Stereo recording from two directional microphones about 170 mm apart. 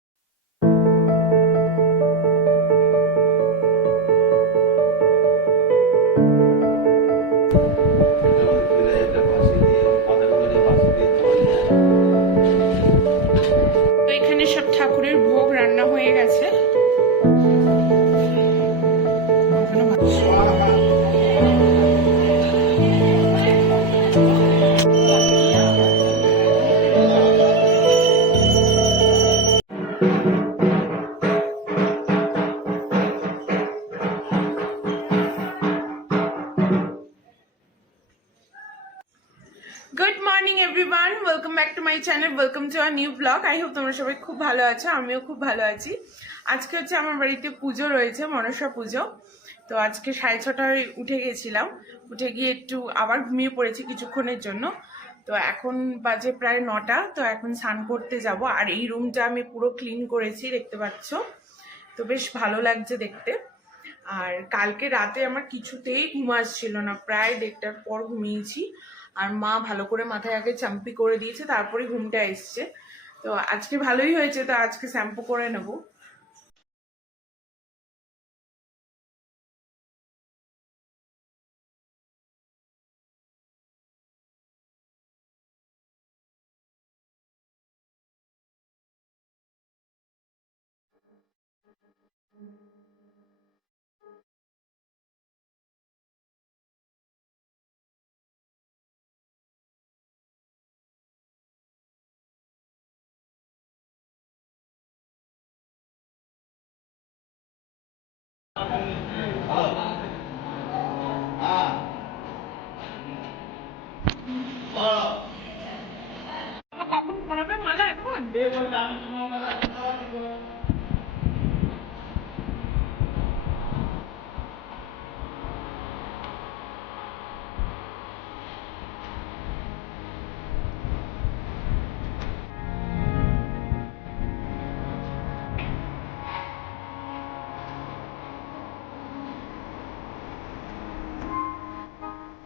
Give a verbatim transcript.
ঠাকুরের ভোগ রান্না হয়ে গেছে। Good morning everyone, welcome back to my channel, welcome to our new vlog. I hope তোমরা সবাই খুব ভালো আছো, আমিও খুব ভালো আছি। আজকে হচ্ছে আমার বাড়িতে পুজো রয়েছে, মনসা পুজো। তো আজকে সাড়ে ছটায় উঠে গেছিলাম, উঠে গিয়ে একটু আবার ঘুমিয়ে পড়েছি কিছুক্ষণের জন্য। তো এখন বাজে প্রায় নটা, তো এখন স্নান করতে যাব। আর এই রুমটা আমি পুরো ক্লিন করেছি, দেখতে পাচ্ছ, তো বেশ ভালো লাগছে দেখতে। আর কালকে রাতে আমার কিছুতেই ঘুম আসছিল না, প্রায় দেড়টার পর ঘুমিয়েছি। আর মা ভালো করে মাথায় আগে চাম্পি করে দিয়েছে, তারপরে ঘুমটা এসছে। তো আজকে ভালোই হয়েছে, তো আজকে শ্যাম্পু করে নেব। কখন পড়াবে মালা? এখন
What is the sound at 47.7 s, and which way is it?
A woman's voice, 15° right (ahead or behind).